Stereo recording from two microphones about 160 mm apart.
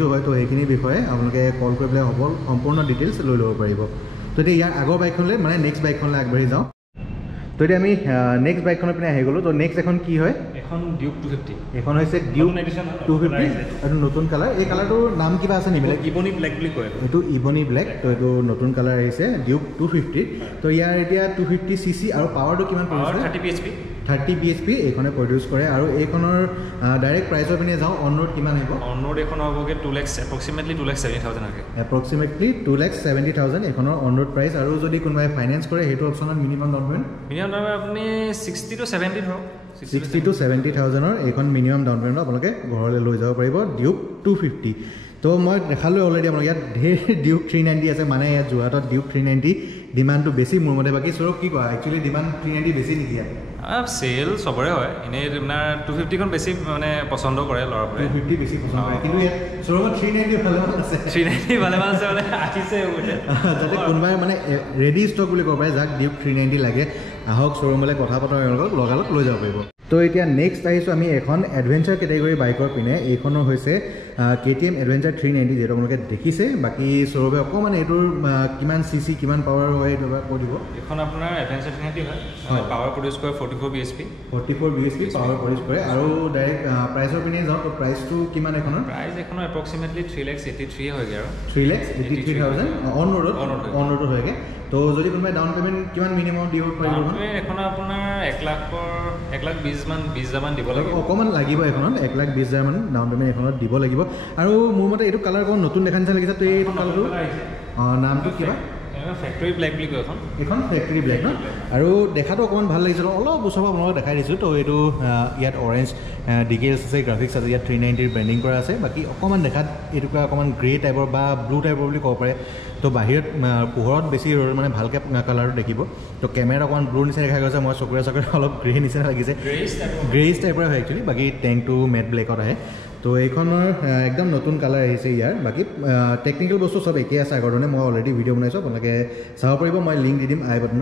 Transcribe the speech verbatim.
হয়তো সেইখিনি বিষয়ে আপোনালোকে কল কৰি পেলাই হ'ব সম্পূৰ্ণ ডিটেইলছ লৈ ল'ব পাৰিব। তো এতিয়া ইয়াৰ আগৰ বাইকখনলৈ মানে নেক্সট বাইকখনলৈ আগবাঢ়ি যাওঁ। তো এতিয়া আমি নেক্সট বাইকখনৰ পিনে আহি গ'লোঁ। তো নেক্সট এখন কি হয়? এখন ডিউক টু ফিফটি। এখন হৈছে ডিউক টু ফিফটি আৰু নতুন কালাৰ। এই কালাৰটোৰ নাম কিবা আছে নেকি? ইবনি ব্লেক বুলি কয়। এইটো ইবনি ব্লেক। তো এইটো নতুন কালাৰ আহিছে ডিউক টু ফিফটি। তো ইয়াৰ এতিয়া টু ফিফটি চি চি আৰু পাৱাৰটো কিমান পৰিছে? Thirty B H P. Thirty B H P এইখনে প্ৰডিউচ কৰে। আৰু এইখনৰ ডাইৰেক্ট প্ৰাইচৰ পিনে যাওঁ, অন ৰোড কিমান আহিব? অন ৰোড এখন হ'বগৈ টু লেক্স এপ্ৰক্সিমেটলি টু লেক্স ছেভেণ্টি থাউজেণ্ড আহে। এপ্ৰক্সিমেটলি টু লেক্স ছেভেণ্টি থাউজেণ্ড এইখনৰ অন ৰোড প্ৰাইচ। আৰু যদি কোনোবাই ফাইনেন্স কৰে সেইটো অপশ্যনত minimum down payment minimum down payment আপুনি ছিক্সটি টু ছেভেণ্টি ধৰক ছিক্সটি টু ছেভেণ্টি থাউজেণ্ডৰ এইখন মিনিমাম ডাউন পে'মেণ্ট আপোনালোকে ঘৰলৈ লৈ যাব পাৰিব ডিউক টু ফিফটি। তো মই দেখালোঁ অলৰেডি আপোনালোকে ইয়াত ঢেৰ ডিউক থ্ৰী নাইণ্টি আছে। মানে ইয়াত যোৰহাটত ডিউক থ্ৰী নাইণ্টি ডিমাণ্ডটো বেছি মোৰ মতে। বাকী সৌৰভ কি কোৱা, একচুৱেলি ডিমাণ্ড থ্ৰী নাইণ্টি বেছি নেকি ইয়াত? চেল চবৰে হয়, এনেই আপোনাৰ টু ফিফটিখন বেছি মানে পচন্দ কৰে ল'ৰাবোৰে। টু ফিফটি বেছি পচন্দ কৰে, কিন্তু ইয়াত সৌৰভত থ্ৰী নাইণ্টি ভালেমান আছে। থ্ৰী নাইণ্টি ভালেমান আছে মানে আহিছে যাতে কোনোবাই মানে ৰেডি ষ্টক বুলি ক'ব পাৰে যাক ডিউক থ্ৰী নাইণ্টি লাগে, আহক শ্ব'ৰুমলৈ কথা পাতৰ লগত লগালগ লৈ যাব পাৰিব। তো এতিয়া নেক্সট আহিছোঁ আমি এখন এডভেঞ্চাৰ কেটেগৰী বাইকৰ পিনে। এইখনৰ হৈছে কে T M adventure three ninety, যিহেতু আপোনালোকে দেখিছে। বাকী সৌৰভে অকণমান এইটোৰ কিমান চি চি কিমান পাৱাৰ হয় এইটো কৈ দিব। এইখন আপোনাৰ এডভেঞ্চাৰ থ্ৰী নাইণ্টি হয়, পাৱাৰ প্ৰডিউচ কৰে forty four B H P. Forty four B H P power produce কৰে। আৰু ডাইৰেক্ট প্ৰাইচৰ পিনে যাওঁ, তো প্ৰাইচটো কিমান এখনৰ? প্ৰাইচ এখনৰ এপ্ৰক্সিমেটলি থ্ৰী লেক্স এইটি থ্ৰী হয়গৈ আৰু three Lex eighty three thousand on ৰোডত অন ৰোডত হয়গৈ। তো যদি কোনোবাই ডাউন পে'মেণ্ট কিমান মিনিমাম দিব পাৰিব? এখনৰ আপোনাৰ এক লাখৰ এক লাখ বিছ মান বিছ হাজাৰমান দিব লাগিব। অকণমান লাগিব এখনত, এক লাখ বিছ হাজাৰমান ডাউন পে'মেণ্ট এখনত দিব লাগিব। আৰু মোৰ মতে এইটো কালাৰ অকণ নতুন দেখা নিচিনা লাগিছে। তো এইটো কালাৰটো নামটো কিবা ফেক্টৰী ব্লেক বুলি কয় এখন। এইখন ফেক্টৰী ব্লেক ন? আৰু দেখাটো অকণমান ভাল লাগিছিল, অলপ ওচৰৰ পৰা আপোনালোকক দেখাই দিছোঁ। তো এইটো ইয়াত অৰেঞ্জ ডিটেইলছ আছে, গ্ৰাফিক্স আছে, ইয়াত থ্ৰী নাইণ্টিৰ ব্ৰেণ্ডিং কৰা আছে। বাকী অকণমান দেখাত এইটোকে অকণমান গ্ৰে টাইপৰ বা ব্লু টাইপৰ বুলি ক'ব পাৰে। তো বাহিৰত পোহৰত বেছি ৰ'দ মানে ভালকৈ কালাৰটো দেখিব। তো কেমেৰাত অকণমান ব্লু নিচিনা দেখা গৈছে, মই চকুৰে চকুৰে অলপ গ্ৰে নিচিনা লাগিছে, গ্ৰেইজ টাইপৰে হয় একচুৱেলি। বাকী টেংকটো মেট ব্লেকত আহে। তো এইখনৰ একদম নতুন কালাৰ আহিছে ইয়াৰ। বাকী টেকনিকেল বস্তু চব একেই আছে আগৰ ধৰণে। মই অলৰেডি ভিডিঅ' বনাইছোঁ, আপোনালোকে চাব পাৰিব। মই লিংক দি দিম আই বাটনত।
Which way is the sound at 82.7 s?
Centre (ahead or behind).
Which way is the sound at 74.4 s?
30° left (ahead or behind).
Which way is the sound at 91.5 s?
25° left (ahead or behind).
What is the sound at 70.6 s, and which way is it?
Speech, 20° left (ahead or behind).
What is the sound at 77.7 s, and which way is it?
A man's voice, 30° left (ahead or behind).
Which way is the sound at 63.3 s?
30° left (ahead or behind).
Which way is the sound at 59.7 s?
30° left (ahead or behind).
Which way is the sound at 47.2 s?
30° left (ahead or behind).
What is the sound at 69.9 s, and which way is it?
A man's voice, centre (ahead or behind).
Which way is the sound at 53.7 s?
5° right (ahead or behind).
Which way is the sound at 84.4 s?
30° left (ahead or behind).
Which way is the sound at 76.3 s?
15° right (ahead or behind).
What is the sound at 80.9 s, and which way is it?
A man's voice, centre (ahead or behind).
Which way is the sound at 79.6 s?
35° left (ahead or behind).